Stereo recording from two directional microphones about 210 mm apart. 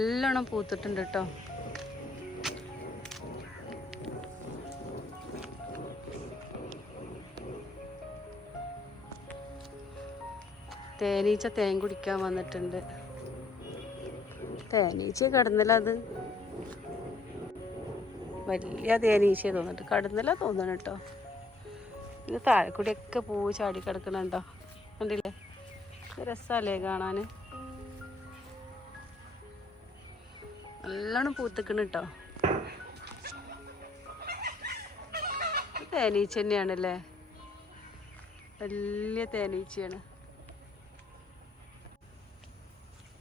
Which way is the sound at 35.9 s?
5° left (ahead or behind).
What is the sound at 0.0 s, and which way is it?
Speech, centre (ahead or behind).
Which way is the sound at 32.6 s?
50° right (ahead or behind).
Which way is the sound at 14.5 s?
15° left (ahead or behind).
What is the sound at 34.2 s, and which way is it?
Chicken, 50° right (ahead or behind).